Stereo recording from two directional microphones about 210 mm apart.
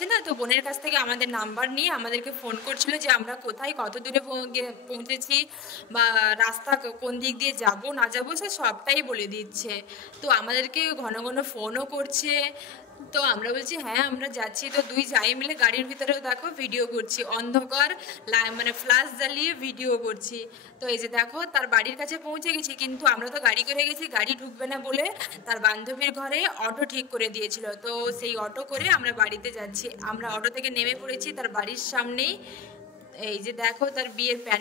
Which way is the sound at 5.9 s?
50° left (ahead or behind).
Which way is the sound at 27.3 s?
45° left (ahead or behind).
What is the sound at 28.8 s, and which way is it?
Speech, 50° left (ahead or behind).